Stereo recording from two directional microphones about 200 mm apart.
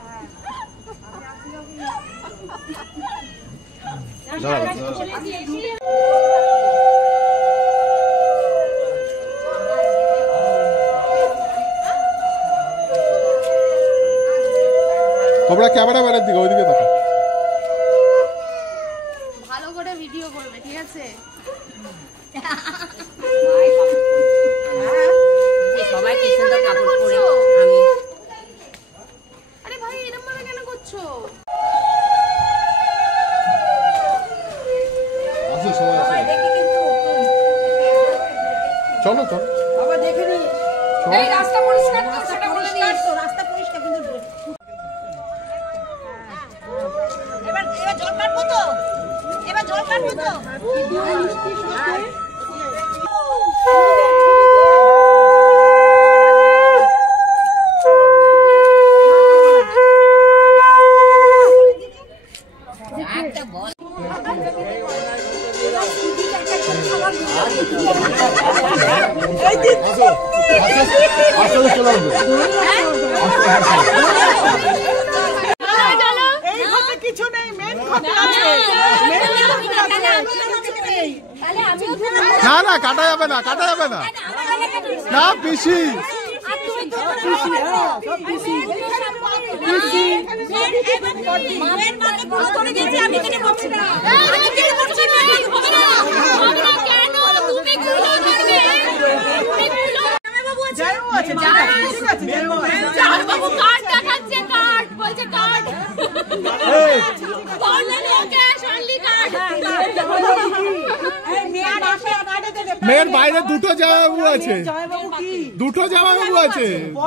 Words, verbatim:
তোমরা ক্যামেরাম্যানের দিকে ওইদিকে দেখো, ভালো করে ভিডিও করবে, ঠিক আছে? সবাই কি সুন্দর কাপড় পরে আমি আরে ভাই এরকম ভাবে কেন করছো? আসো সবাই আসো, দেখি কিন্তু চলো তো বাবা দেখে নি। এই রাস্তা পরিষ্কার তো, সেটা বলে দিস তো, রাস্তা পরিষ্কার কিন্তু এবার এবার জল কাটবো তো, এবার জল কাটবো তো। কিছু নেই, মেন না না কাটা যাবে না, কাটা যাবে না, না পিসি মেয়ের বাইরে দুটো জামাইবাবু আছে, দুটো জামাইবাবু আছে।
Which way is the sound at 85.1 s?
5° left (ahead or behind).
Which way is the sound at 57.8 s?
15° right (ahead or behind).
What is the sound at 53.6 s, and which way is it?
Shofar, 10° right (ahead or behind).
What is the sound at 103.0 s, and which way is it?
Chatter, 5° right (ahead or behind).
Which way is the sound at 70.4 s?
5° left (ahead or behind).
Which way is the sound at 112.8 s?
35° right (ahead or behind).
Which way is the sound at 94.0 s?
20° right (ahead or behind).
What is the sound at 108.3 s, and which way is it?
Chatter, 55° left (ahead or behind).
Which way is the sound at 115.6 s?
35° right (ahead or behind).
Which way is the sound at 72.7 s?
5° right (ahead or behind).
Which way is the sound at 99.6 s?
25° right (ahead or behind).